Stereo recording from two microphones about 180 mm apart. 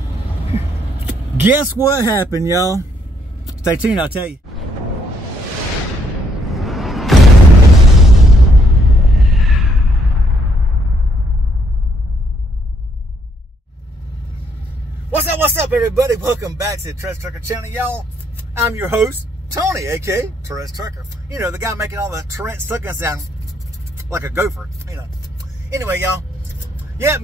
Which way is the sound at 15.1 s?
10° right (ahead or behind).